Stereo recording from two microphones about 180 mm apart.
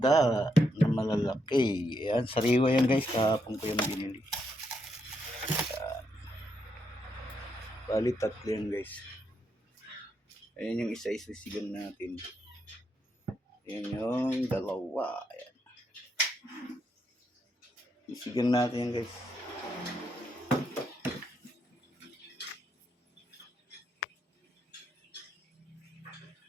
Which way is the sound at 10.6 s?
5° left (ahead or behind).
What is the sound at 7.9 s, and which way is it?
Speech, 20° left (ahead or behind).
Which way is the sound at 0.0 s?
20° left (ahead or behind).